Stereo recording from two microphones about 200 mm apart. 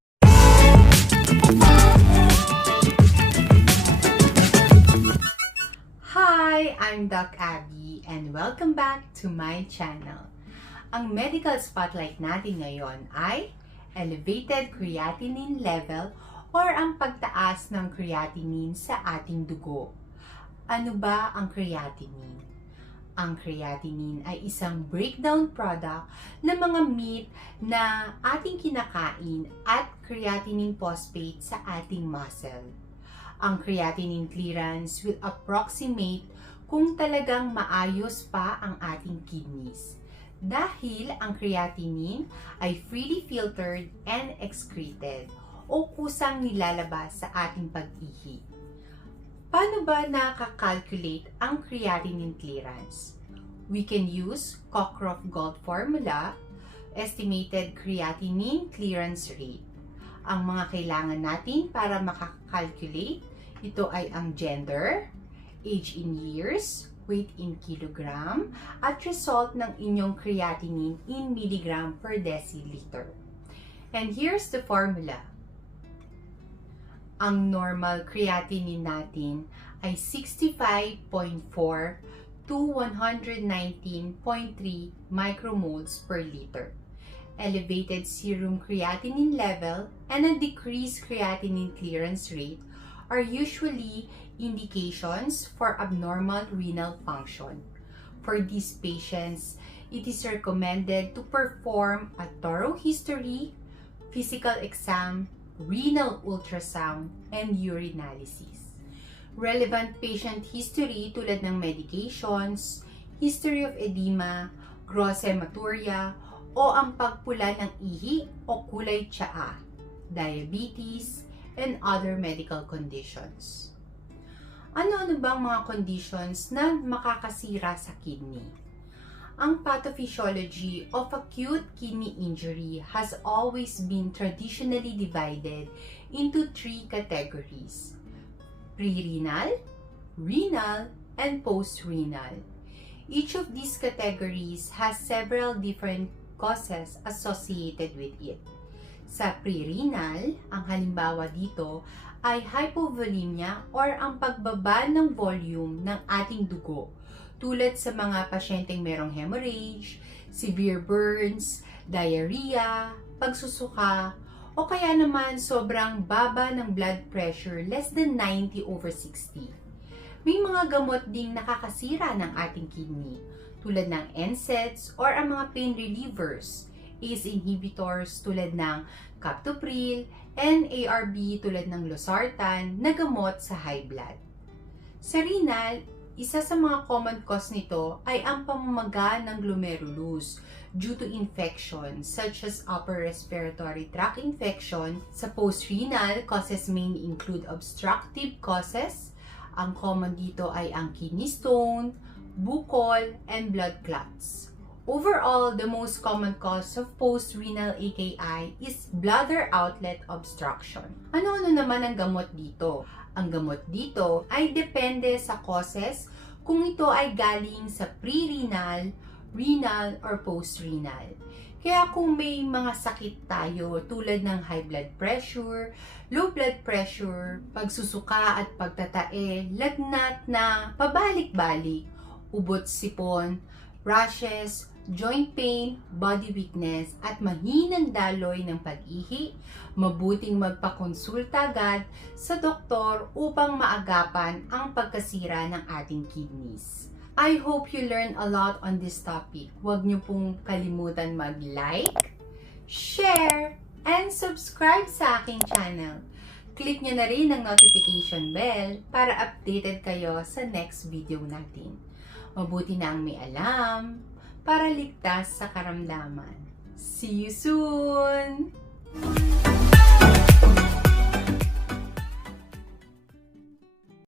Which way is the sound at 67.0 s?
15° left (ahead or behind).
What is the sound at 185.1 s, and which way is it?
A woman's voice, 15° left (ahead or behind).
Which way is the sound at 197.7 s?
15° left (ahead or behind).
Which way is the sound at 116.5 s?
15° left (ahead or behind).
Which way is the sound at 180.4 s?
15° left (ahead or behind).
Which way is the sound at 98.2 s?
15° left (ahead or behind).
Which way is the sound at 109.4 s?
15° left (ahead or behind).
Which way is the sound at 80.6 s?
15° left (ahead or behind).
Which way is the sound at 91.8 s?
15° left (ahead or behind).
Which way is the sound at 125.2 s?
15° left (ahead or behind).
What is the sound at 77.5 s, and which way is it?
A woman's voice, 15° left (ahead or behind).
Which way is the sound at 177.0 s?
15° left (ahead or behind).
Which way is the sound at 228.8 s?
15° left (ahead or behind).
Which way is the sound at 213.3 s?
15° left (ahead or behind).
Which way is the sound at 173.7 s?
15° left (ahead or behind).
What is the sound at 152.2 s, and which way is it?
A woman's voice, 15° left (ahead or behind).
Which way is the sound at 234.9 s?
15° left (ahead or behind).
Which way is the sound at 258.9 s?
15° left (ahead or behind).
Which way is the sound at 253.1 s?
Centre (ahead or behind).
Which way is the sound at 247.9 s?
15° left (ahead or behind).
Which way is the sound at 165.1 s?
15° left (ahead or behind).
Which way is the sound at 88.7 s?
15° left (ahead or behind).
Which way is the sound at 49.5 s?
15° left (ahead or behind).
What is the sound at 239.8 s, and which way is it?
A woman's voice, 15° left (ahead or behind).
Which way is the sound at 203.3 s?
15° left (ahead or behind).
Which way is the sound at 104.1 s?
10° left (ahead or behind).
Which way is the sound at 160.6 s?
15° left (ahead or behind).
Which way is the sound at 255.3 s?
Centre (ahead or behind).